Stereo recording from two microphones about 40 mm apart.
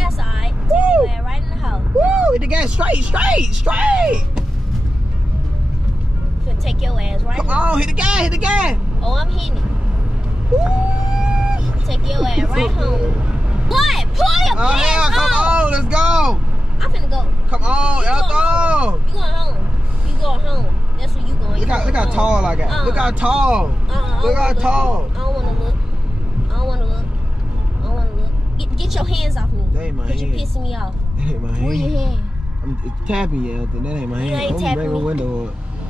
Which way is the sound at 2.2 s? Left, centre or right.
Right.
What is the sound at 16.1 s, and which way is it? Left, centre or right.
Speech, centre.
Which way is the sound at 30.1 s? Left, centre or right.
Centre.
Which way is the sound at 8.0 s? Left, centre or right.
Right.